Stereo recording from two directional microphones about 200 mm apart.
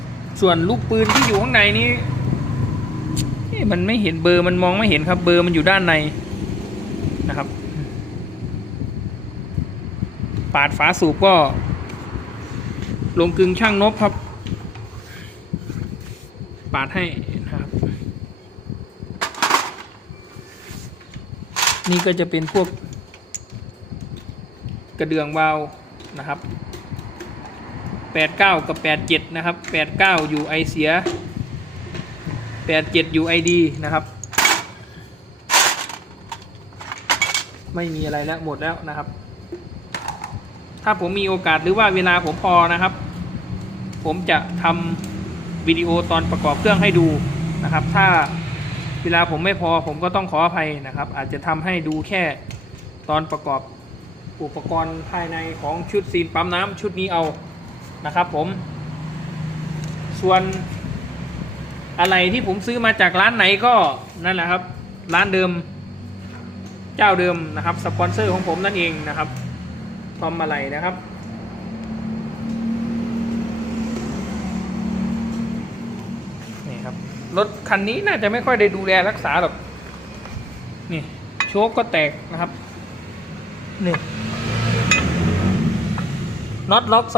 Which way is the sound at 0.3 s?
20° left (ahead or behind).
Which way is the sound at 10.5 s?
10° left (ahead or behind).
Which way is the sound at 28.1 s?
Centre (ahead or behind).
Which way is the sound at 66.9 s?
Centre (ahead or behind).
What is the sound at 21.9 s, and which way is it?
Speech, 25° left (ahead or behind).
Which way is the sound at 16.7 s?
Centre (ahead or behind).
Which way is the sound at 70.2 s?
15° left (ahead or behind).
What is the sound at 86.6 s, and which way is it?
A man's voice, 15° left (ahead or behind).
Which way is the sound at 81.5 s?
Centre (ahead or behind).